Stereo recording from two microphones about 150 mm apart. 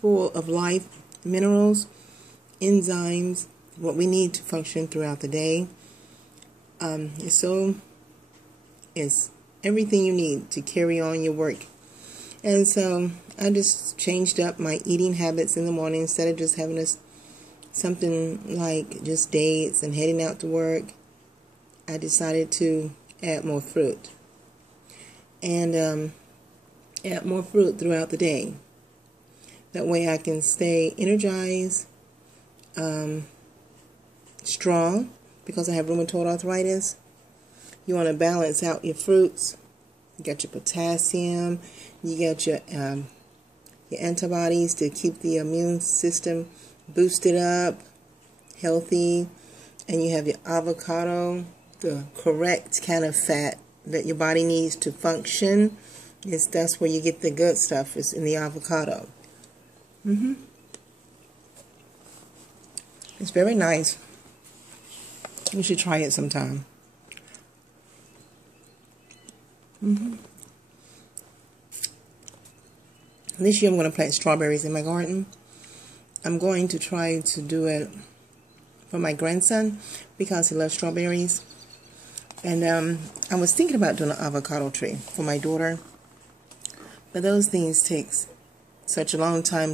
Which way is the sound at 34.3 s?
5° right (ahead or behind).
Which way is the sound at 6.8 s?
5° right (ahead or behind).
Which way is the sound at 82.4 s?
10° right (ahead or behind).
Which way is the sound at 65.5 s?
10° right (ahead or behind).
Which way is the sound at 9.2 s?
10° right (ahead or behind).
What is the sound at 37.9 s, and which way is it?
Speech, 5° right (ahead or behind).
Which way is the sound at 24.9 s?
5° right (ahead or behind).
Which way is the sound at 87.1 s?
5° right (ahead or behind).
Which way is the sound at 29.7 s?
5° right (ahead or behind).